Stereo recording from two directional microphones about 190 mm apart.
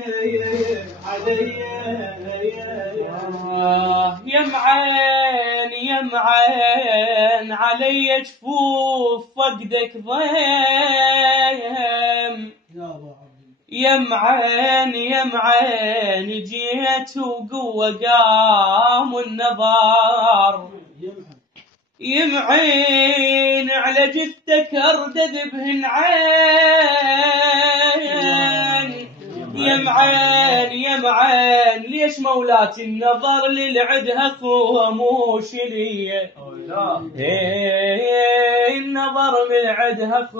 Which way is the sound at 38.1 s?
20° right (ahead or behind).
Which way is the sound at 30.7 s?
25° right (ahead or behind).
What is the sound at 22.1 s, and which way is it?
Mantra, 20° right (ahead or behind).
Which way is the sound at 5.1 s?
25° right (ahead or behind).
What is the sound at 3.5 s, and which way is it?
Mantra, 30° right (ahead or behind).